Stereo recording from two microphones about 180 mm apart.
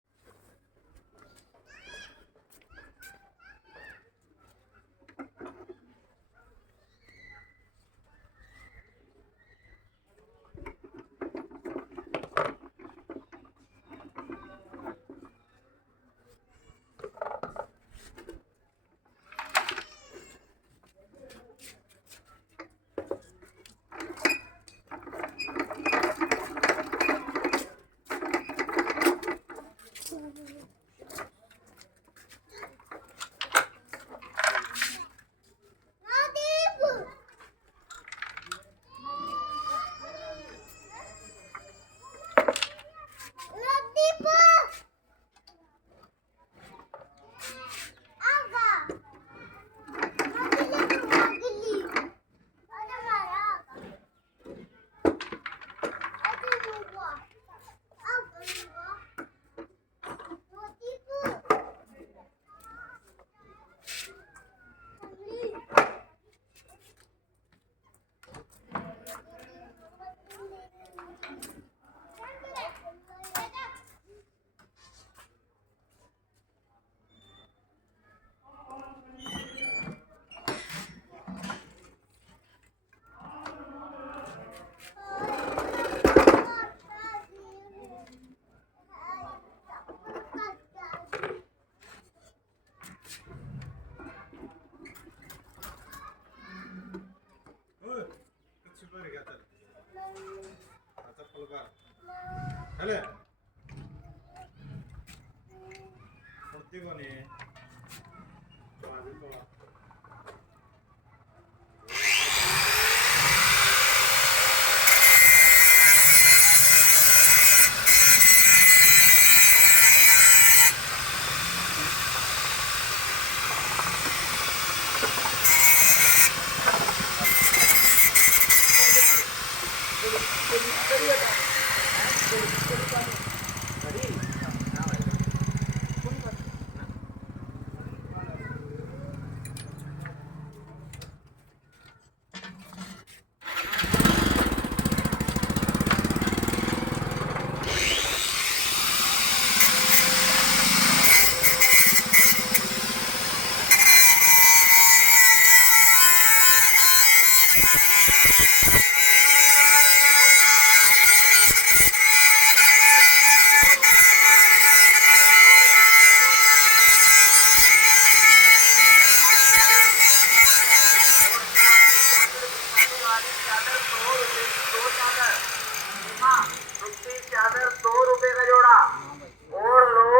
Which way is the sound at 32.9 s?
Centre (ahead or behind).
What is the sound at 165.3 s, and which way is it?
Music, 5° left (ahead or behind).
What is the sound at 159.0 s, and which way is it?
Wood, 5° left (ahead or behind).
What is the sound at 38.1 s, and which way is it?
Typing, 5° left (ahead or behind).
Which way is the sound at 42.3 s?
5° right (ahead or behind).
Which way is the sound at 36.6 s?
40° right (ahead or behind).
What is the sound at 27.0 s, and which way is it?
Sewing machine, centre (ahead or behind).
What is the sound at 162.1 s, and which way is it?
Music, 5° left (ahead or behind).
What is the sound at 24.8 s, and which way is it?
Mechanisms, centre (ahead or behind).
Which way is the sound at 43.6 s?
45° right (ahead or behind).